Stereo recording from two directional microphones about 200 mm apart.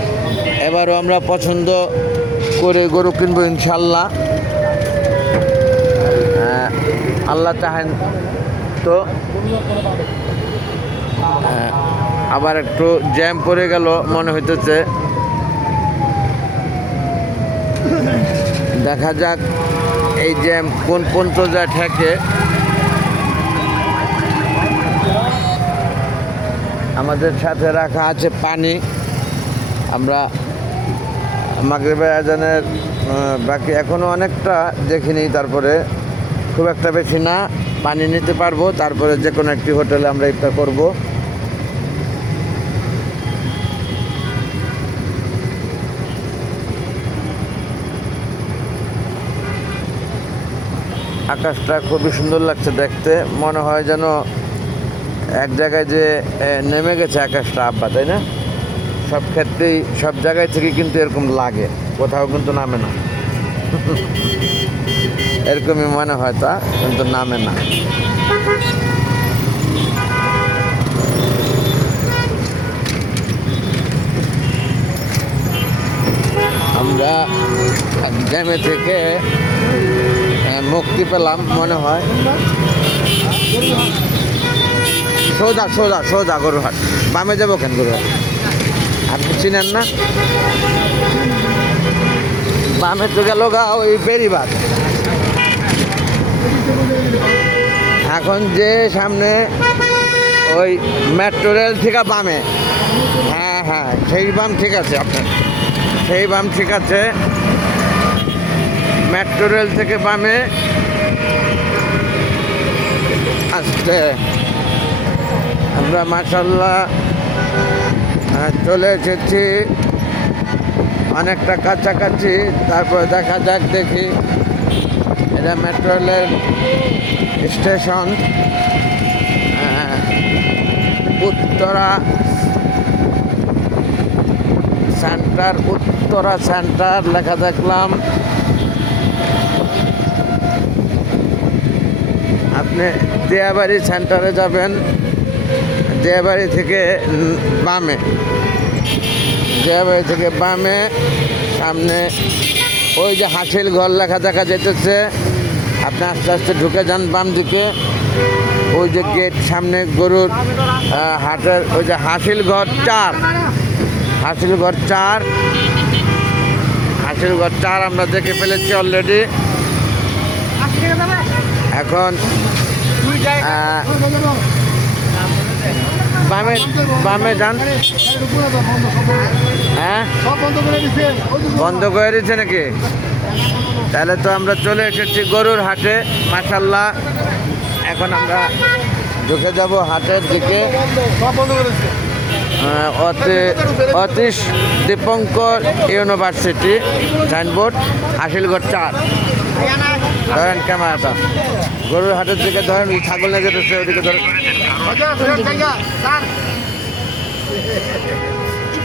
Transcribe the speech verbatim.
এবারও আমরা পছন্দ করে গরু কিনবো ইনশাল্লাহ, আল্লাহ চাহেন তো। আবার একটু জ্যাম পড়ে গেল মনে হইতেছে, দেখা যাক এই জ্যাম কোন পর্যন্ত যায় ঠেকে। আমাদের সাথে রাখা আছে পানি, আমরা মাগরিবের আজানের বাকি এখনও অনেকটা দেখিনি, তারপরে খুব একটা বেশি না, পানি নিতে পারবো, তারপরে যে কোনো একটি হোটেলে আমরা ইফতার করব। আকাশটা খুবই সুন্দর লাগছে দেখতে, মনে হয় যেন এক জায়গায় যে নেমে গেছে আকাশটা আব্বা, তাই না? সব ক্ষেত্রেই সব জায়গায় থেকে কিন্তু এরকম লাগে, কোথাও কিন্তু নামে না, এরকমই মনে হয়, তা কিন্তু নামে না। আমরা জ্যামে থেকে মুক্তি পেলাম মনে হয়। সোজা সোজা সোজা গরুহাট, বামে যাবো কেন গরুহাট? আপনি চিনেন না? বামে তো গেল গা ওই বেরিবাদ। এখন যে সামনে ওই মেট্রো রেল থেকে বামে, হ্যাঁ হ্যাঁ সেই বাম ঠিক আছে, আপনার সেই বাম ঠিক আছে। মেট্রো রেল থেকে বামে আসতে আমরা মাশাআল্লাহ চলে এসেছি অনেকটা কাছাকাছি। তারপরে দেখা যাক, দেখি এটা মেট্রো রেলের station, Uttara centre, Uttara centre লেখা দেখলাম। আপনি দিয়াবাড়ি সেন্টারে যাবেন, দিয়াবাড়ি থেকে বামে, দিয়াবাড়ি থেকে বামে সামনে ওই যে হাসিল ঘর লেখা দেখা যেতেছে, আপনি আস্তে আস্তে ঢুকে যান বাম দিকে, ওই যে গেট সামনে গরুর হাটের, ওই যে হাসিল ঘর চার, হাসিল ঘর চার, হাসিল ঘর চার আমরা দেখে ফেলেছি অলরেডি। এখন বামে বামে যান। হ্যাঁ বন্ধ করে দিচ্ছে নাকি? তাহলে তো আমরা চলে এসেছি গরুর হাটে মাশাআল্লাহ। এখন আমরা ঢুকে যাব হাটের দিকে। অতীশ দীপঙ্কর ইউনিভার্সিটি সাইনবোর্ড, হাসিলগড় চার। ধরেন ক্যামেরাটা গরুর হাটের দিকে ধরেন, ছাগল নিয়ে যেতেছে ওদিকে ধরেন।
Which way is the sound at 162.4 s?
5° left (ahead or behind).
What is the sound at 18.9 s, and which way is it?
Speech, 20° left (ahead or behind).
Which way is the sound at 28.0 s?
25° left (ahead or behind).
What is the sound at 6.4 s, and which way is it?
Vehicle, 20° left (ahead or behind).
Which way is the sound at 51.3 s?
15° left (ahead or behind).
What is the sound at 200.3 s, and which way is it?
Speech, 10° left (ahead or behind).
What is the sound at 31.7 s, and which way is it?
Speech, 5° left (ahead or behind).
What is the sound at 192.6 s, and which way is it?
Speech, 10° left (ahead or behind).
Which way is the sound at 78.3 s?
20° left (ahead or behind).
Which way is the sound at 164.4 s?
15° left (ahead or behind).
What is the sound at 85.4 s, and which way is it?
Speech, 20° left (ahead or behind).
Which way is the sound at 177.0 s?
5° left (ahead or behind).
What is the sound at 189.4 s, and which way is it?
Speech, 20° left (ahead or behind).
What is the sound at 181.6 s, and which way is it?
Speech, 5° left (ahead or behind).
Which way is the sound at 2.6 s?
25° left (ahead or behind).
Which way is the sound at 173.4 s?
15° left (ahead or behind).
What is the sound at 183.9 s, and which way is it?
Speech, 15° left (ahead or behind).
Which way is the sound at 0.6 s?
35° left (ahead or behind).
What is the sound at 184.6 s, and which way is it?
Speech, 5° right (ahead or behind).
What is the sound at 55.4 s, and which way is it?
Speech, 15° left (ahead or behind).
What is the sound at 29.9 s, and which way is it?
Speech, 30° left (ahead or behind).